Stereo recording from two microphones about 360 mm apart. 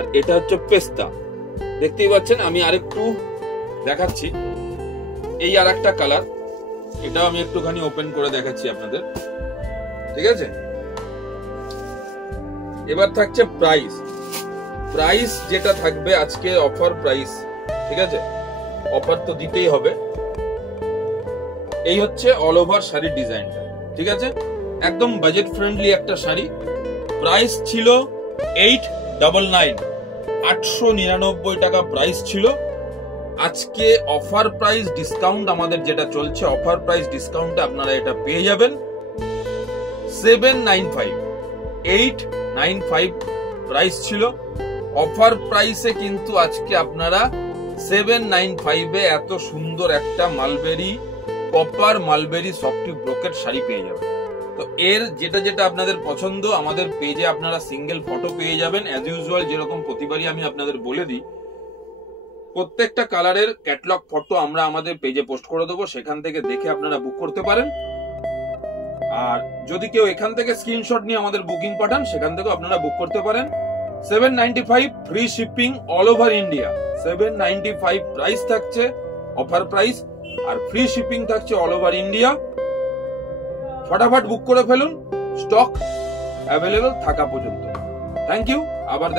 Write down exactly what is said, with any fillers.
এটা হচ্ছে পেস্তা। দেখতেই পাচ্ছেন, আমি আরেকটু দেখাচ্ছি। এই আর একটা কালার, এটাও আমি একটুখানি ওপেন করে দেখাচ্ছি আপনাদের, ঠিক আছে। এবার থাকছে প্রাইস। প্রাইস যেটা থাকবে আজকে অফার প্রাইস, ঠিক আছে, অফার তো দিতেই হবে। এই হচ্ছে অল ওভার শাড়ির ডিজাইনটা, ঠিক আছে, একদম বাজেট ফ্রেন্ডলি একটা শাড়ি। প্রাইস ছিল এইট ডাবল নাইন, আটশো নিরানব্বই টাকা প্রাইস ছিল। আজকে অফার প্রাইস ডিসকাউন্ট আমাদের যেটা চলছে, অফার প্রাইস ডিসকাউন্টে আপনারা এটা পেয়ে যাবেন seven nine five, eight nine five price ছিল। অফার প্রাইসে কিন্তু আজকে আপনারা সেভেন নাইন ফাইভে এত সুন্দর একটা mulberry copper mulberry softy brocade sari পেয়ে যাবেন। তো এর যেটা যেটা আপনাদের পছন্দ, আমাদের পেজে আপনারা সিঙ্গেল ফটো পেয়ে যাবেন। অ্যাজ ইউজুয়াল যেরকম প্রতিবারই আমি আপনাদের বলে দিই, প্রত্যেকটা কালারের ক্যাটালগ ফটো আমরা আমাদের পেজে পোস্ট করে দেবো, সেখান থেকে দেখে আপনারা বুক করতে পারেন। আর যদি কেউ এখান থেকে স্ক্রিনশট নিয়ে আমাদের বুকিং পাঠান, সেখান থেকেও আপনারা বুক করতে পারেন। Seven ninety five, free shipping all over India. Seven ninety five price থাকছে অফার প্রাইস, আর ফ্রি শিপিং থাকছে অল ওভার ইন্ডিয়া। ফটাফট বুক করে ফেলুন, স্টক অ্যাভেলেবল থাকা পর্যন্ত। Thank you. আবার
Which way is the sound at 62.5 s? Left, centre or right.
Centre.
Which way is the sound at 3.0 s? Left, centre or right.
Centre.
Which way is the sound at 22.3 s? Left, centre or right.
Centre.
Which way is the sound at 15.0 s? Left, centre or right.
Centre.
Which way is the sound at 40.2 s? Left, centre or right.
Centre.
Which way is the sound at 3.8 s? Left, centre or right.
Left.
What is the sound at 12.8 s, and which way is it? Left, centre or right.
Speech, centre.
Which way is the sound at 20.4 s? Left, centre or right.
Centre.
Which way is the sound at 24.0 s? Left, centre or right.
Centre.